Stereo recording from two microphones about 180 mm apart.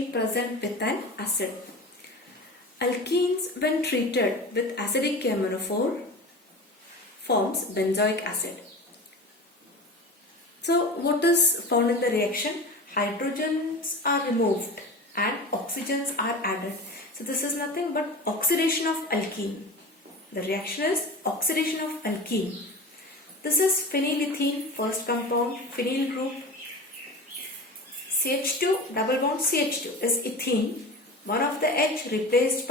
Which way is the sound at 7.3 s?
65° left (ahead or behind).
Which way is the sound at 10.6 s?
70° left (ahead or behind).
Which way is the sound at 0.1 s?
65° left (ahead or behind).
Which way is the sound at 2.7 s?
65° left (ahead or behind).